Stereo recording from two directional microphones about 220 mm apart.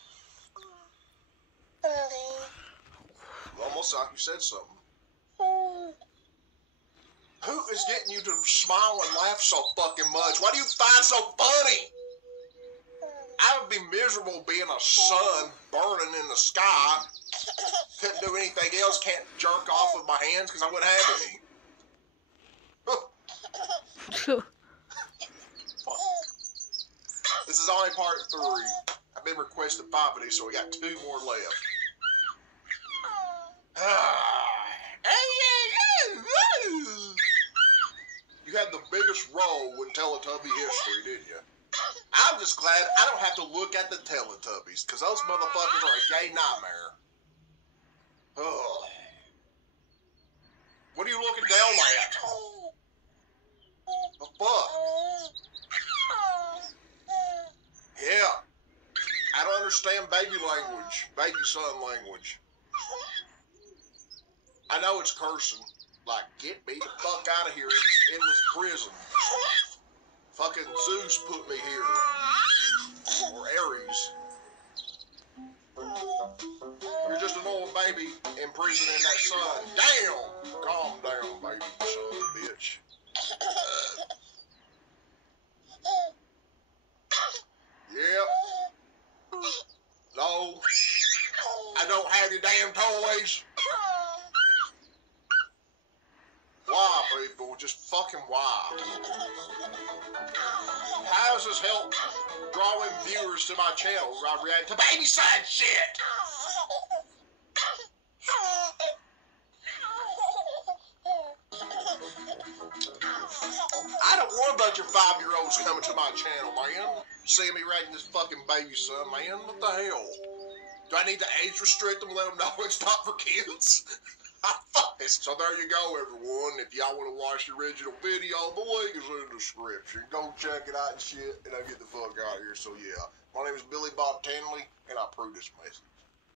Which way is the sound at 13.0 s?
40° right (ahead or behind).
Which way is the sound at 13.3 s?
25° right (ahead or behind).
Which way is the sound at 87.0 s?
20° right (ahead or behind).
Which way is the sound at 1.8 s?
25° right (ahead or behind).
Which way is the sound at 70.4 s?
20° right (ahead or behind).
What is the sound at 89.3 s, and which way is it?
Babbling, 20° right (ahead or behind).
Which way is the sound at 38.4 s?
25° right (ahead or behind).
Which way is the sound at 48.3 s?
25° right (ahead or behind).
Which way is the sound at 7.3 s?
20° right (ahead or behind).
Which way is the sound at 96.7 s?
25° right (ahead or behind).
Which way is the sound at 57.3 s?
25° right (ahead or behind).